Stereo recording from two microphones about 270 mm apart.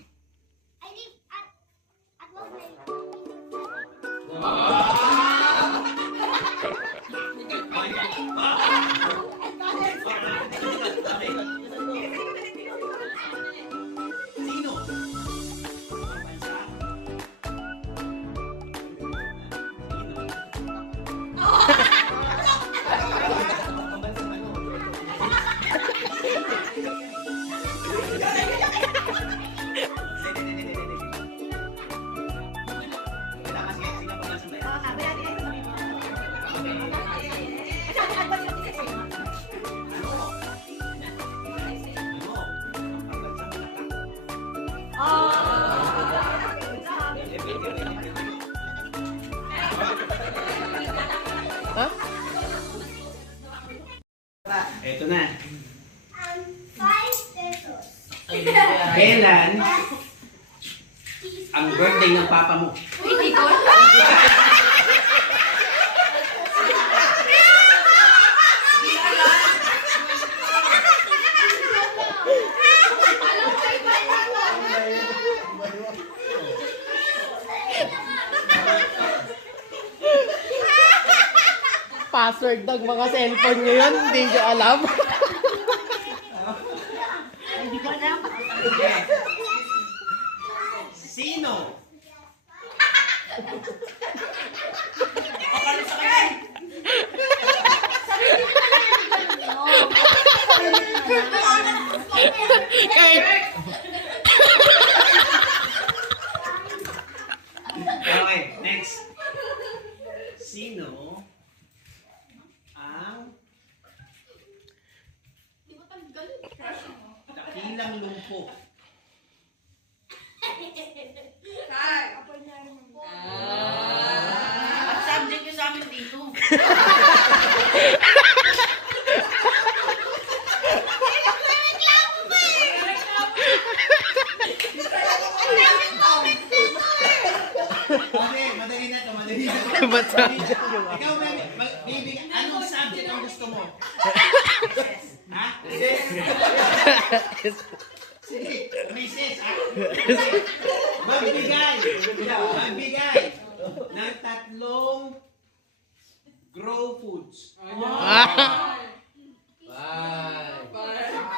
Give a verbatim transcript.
I live at at Long Island. Sino? Ito na. Um, five pesos. Kailan ang birthday ng papa mo? Hindi ko. Password ng mga cellphone nyo yun, hindi nyo alam. Hindi ko alam. Okay. Sino? Pakalo sa kanan. Kahit okay, next. Sino ang dakilang lumpo? Hi! Ang subject nyo sa amin dito. Okay, madali na ito, madali na ito. Ikaw, baby, anong subject ang gusto mo? Ha? Sige, misis, ha? Magbigay, magbigay ng tatlong grow foods. Wow! Bye! Bye!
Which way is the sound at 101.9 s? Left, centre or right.
Centre.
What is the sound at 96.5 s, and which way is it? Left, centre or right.
Laughter, centre.